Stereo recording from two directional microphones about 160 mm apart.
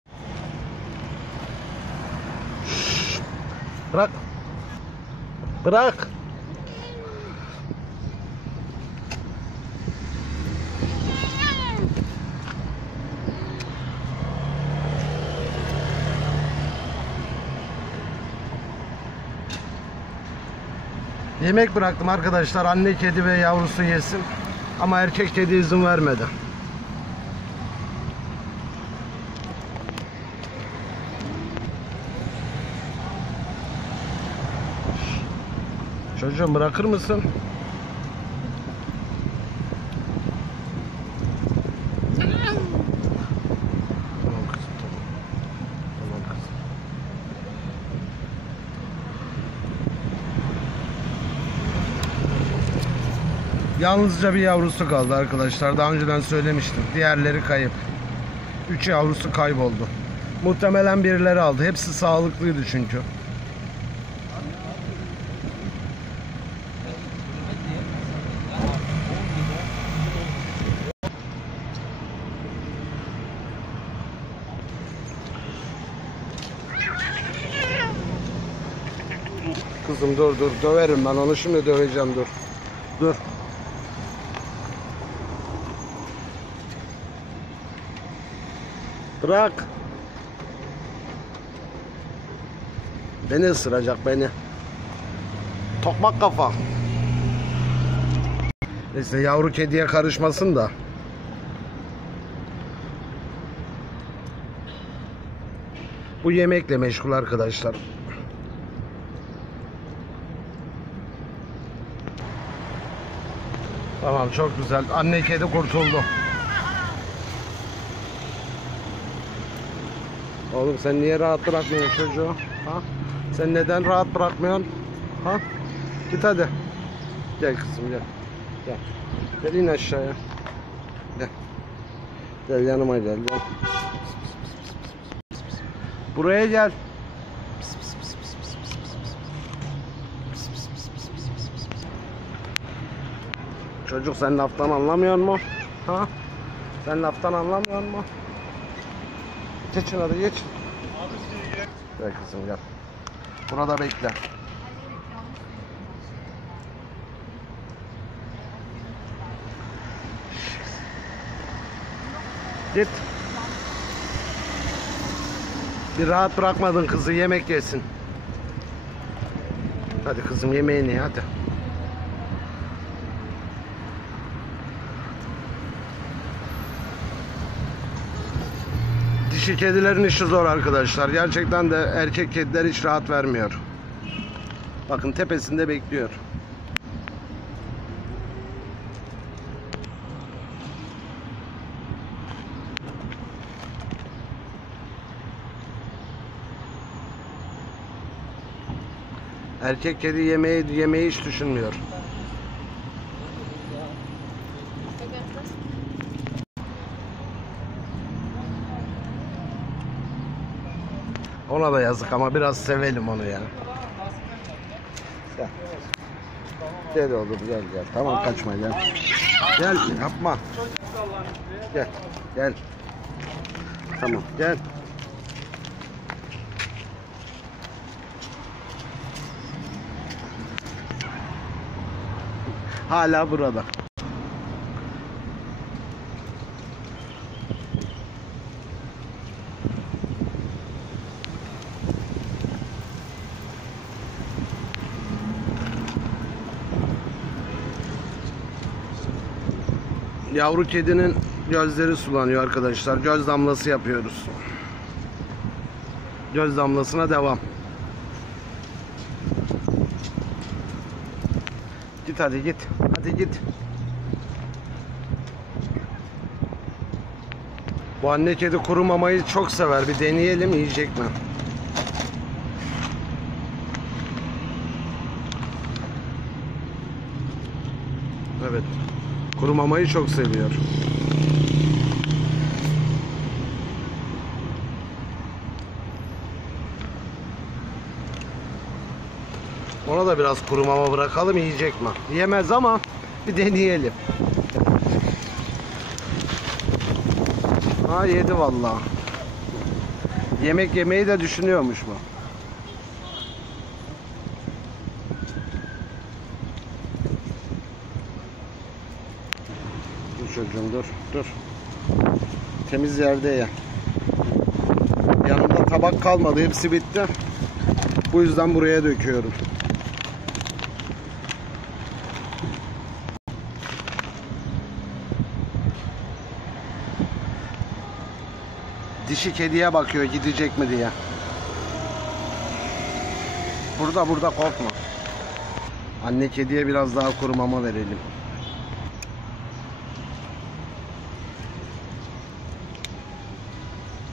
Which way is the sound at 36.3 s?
5° left (ahead or behind).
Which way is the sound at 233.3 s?
15° left (ahead or behind).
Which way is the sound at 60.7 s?
5° left (ahead or behind).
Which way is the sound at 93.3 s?
10° left (ahead or behind).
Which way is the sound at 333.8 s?
10° left (ahead or behind).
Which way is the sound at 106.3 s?
Centre (ahead or behind).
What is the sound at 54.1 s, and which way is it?
Speech, centre (ahead or behind).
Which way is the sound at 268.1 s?
Centre (ahead or behind).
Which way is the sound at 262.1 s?
10° right (ahead or behind).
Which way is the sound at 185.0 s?
5° right (ahead or behind).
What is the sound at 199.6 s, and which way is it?
Speech, centre (ahead or behind).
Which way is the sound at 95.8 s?
10° left (ahead or behind).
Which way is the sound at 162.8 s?
5° right (ahead or behind).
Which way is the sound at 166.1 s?
5° right (ahead or behind).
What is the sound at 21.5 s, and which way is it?
Speech, 5° right (ahead or behind).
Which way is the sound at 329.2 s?
Centre (ahead or behind).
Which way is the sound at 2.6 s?
65° right (ahead or behind).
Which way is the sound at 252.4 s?
5° left (ahead or behind).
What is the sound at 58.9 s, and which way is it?
Speech, centre (ahead or behind).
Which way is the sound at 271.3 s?
20° right (ahead or behind).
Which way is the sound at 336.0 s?
Centre (ahead or behind).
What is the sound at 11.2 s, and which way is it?
Cat, 30° right (ahead or behind).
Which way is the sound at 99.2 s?
5° right (ahead or behind).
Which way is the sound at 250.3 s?
5° left (ahead or behind).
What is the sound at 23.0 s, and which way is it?
Speech, centre (ahead or behind).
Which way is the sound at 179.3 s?
10° right (ahead or behind).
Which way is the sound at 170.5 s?
5° right (ahead or behind).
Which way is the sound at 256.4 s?
5° left (ahead or behind).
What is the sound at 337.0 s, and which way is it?
Speech, 20° left (ahead or behind).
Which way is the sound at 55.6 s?
Centre (ahead or behind).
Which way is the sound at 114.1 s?
Centre (ahead or behind).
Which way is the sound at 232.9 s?
Centre (ahead or behind).